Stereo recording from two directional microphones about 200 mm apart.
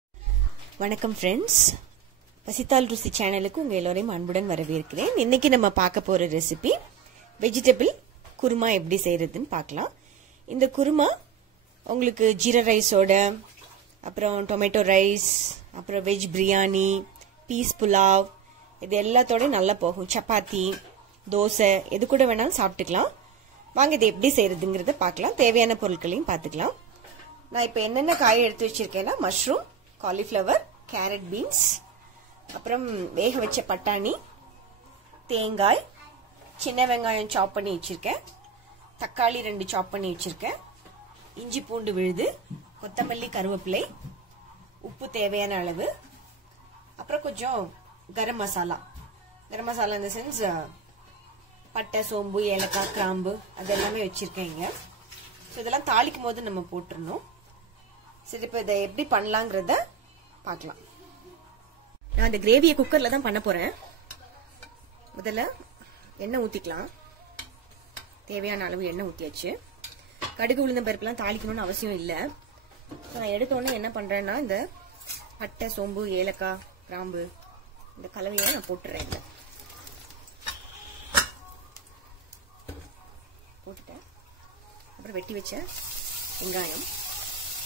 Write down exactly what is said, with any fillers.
வணக்கம் ஃப்ரெண்ட்ஸ், பசித்தால் ருசி சேனலுக்கு உங்க எல்லாரையும் அன்புடன் வரவேற்கிறேன். இன்னைக்கு நம்ம பார்க்க போற ரெசிபி வெஜிடபிள் குருமா எப்படி செய்யறதுன்னு பார்க்கலாம். இந்த குருமா உங்களுக்கு ஜீரா ரைஸோட, அப்புறம் டொமேட்டோ ரைஸ், அப்புறம் வெஜ் பிரியாணி, பீஸ் புலாவ், இது எல்லாத்தோட நல்லா போகும். சப்பாத்தி, தோசை, எது கூட வேணாலும் சாப்பிட்டுக்கலாம். வாங்க இது எப்படி செய்யறதுங்கிறத பார்க்கலாம். தேவையான பொருட்களையும் பார்த்துக்கலாம். நான் இப்போ என்னென்ன காய் எடுத்து வச்சிருக்கேன்னா மஷ்ரூம், காலிஃப்ளவர், கேரட், பீன்ஸ், அப்புறம் வேக வச்ச பட்டாணி, தேங்காய், சின்ன வெங்காயம் சாப் பண்ணி வச்சிருக்கேன், தக்காளி ரெண்டு சாப் பண்ணி வச்சிருக்கேன், இஞ்சி பூண்டு விழுது, கொத்தமல்லி, கருவேப்பிலை, உப்பு தேவையான அளவு, அப்புறம் கொஞ்சம் கரம் மசாலா. கரம் மசாலா இந்த சென்ஸ் பட்டை, சோம்பு, ஏலக்காய், கிராம்பு அதெல்லாமே வச்சிருக்கேன் இங்க. ஸோ இதெல்லாம் தாளிக்கும் போது நம்ம போட்டுருணும். சரி, இப்போ இதை எப்படி பண்ணலாங்கிறத பார்க்கலாம். நான் இந்த கிரேவியை குக்கர்ல தான் பண்ண போறேன். முதல்ல எண்ணெய் ஊத்திக்கலாம். தேவையான அளவு எண்ணெய் ஊத்தியாச்சு. கடுகு, உளுந்தம் பருப்புலாம் தாளிக்கணும்னு அவசியம் இல்லை. நான் எடுத்த உடனே என்ன பண்றேன்னா இந்த பட்டை, சோம்பு, ஏலக்காய், கிராம்பு இந்த கலவையை நான் போட்டுறேன். இல்லை போட்டுட்டேன். அப்புறம் வெட்டி வச்ச வெங்காயம்,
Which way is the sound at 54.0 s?
35° right (ahead or behind).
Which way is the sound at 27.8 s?
35° right (ahead or behind).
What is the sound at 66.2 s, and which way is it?
Speech, 55° right (ahead or behind).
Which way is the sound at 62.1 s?
50° right (ahead or behind).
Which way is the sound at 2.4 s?
30° right (ahead or behind).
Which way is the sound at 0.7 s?
40° right (ahead or behind).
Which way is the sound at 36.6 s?
30° right (ahead or behind).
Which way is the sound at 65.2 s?
55° right (ahead or behind).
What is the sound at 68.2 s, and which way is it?
Speech, 55° right (ahead or behind).